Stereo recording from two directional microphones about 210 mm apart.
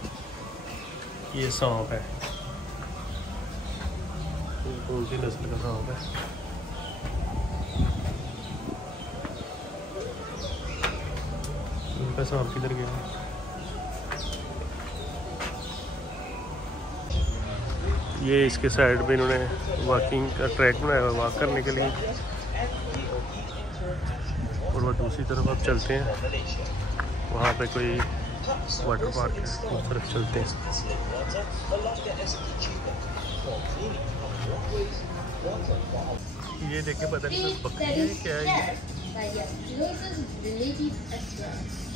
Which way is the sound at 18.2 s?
Centre (ahead or behind).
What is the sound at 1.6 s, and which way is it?
Speech, 20° left (ahead or behind).